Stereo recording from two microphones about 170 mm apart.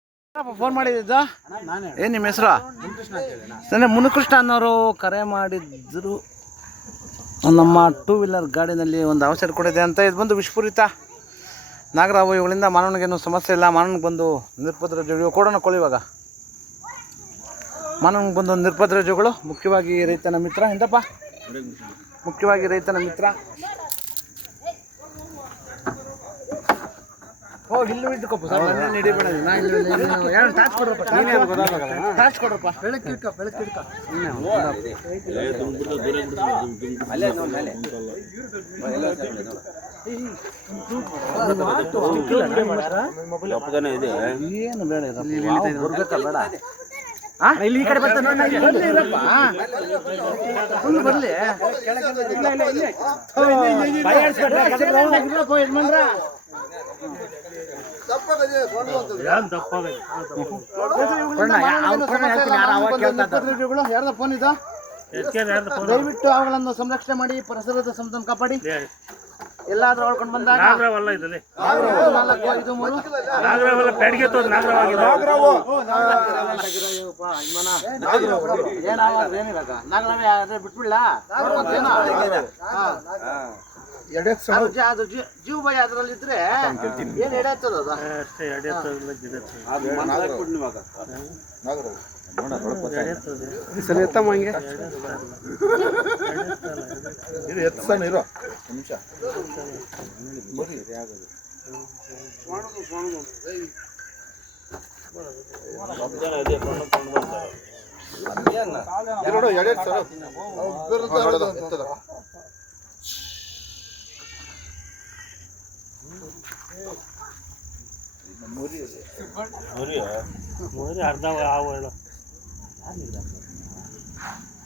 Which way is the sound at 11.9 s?
5° left (ahead or behind).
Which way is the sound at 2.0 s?
Centre (ahead or behind).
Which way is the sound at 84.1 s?
20° left (ahead or behind).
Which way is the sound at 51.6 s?
45° left (ahead or behind).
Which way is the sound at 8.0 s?
40° left (ahead or behind).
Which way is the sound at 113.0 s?
35° left (ahead or behind).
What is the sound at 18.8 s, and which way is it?
Speech, 15° left (ahead or behind).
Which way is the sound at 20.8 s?
30° right (ahead or behind).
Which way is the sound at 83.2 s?
15° left (ahead or behind).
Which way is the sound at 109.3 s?
40° left (ahead or behind).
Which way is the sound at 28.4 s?
30° right (ahead or behind).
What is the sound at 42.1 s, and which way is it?
Speech, 10° left (ahead or behind).